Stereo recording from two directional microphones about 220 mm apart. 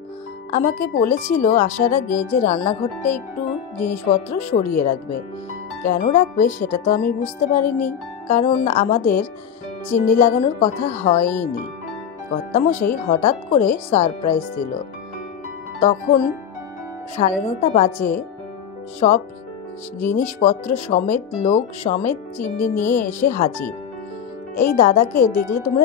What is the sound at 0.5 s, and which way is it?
Speech, 35° left (ahead or behind).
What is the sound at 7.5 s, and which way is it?
Speech, 35° left (ahead or behind).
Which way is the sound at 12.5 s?
35° left (ahead or behind).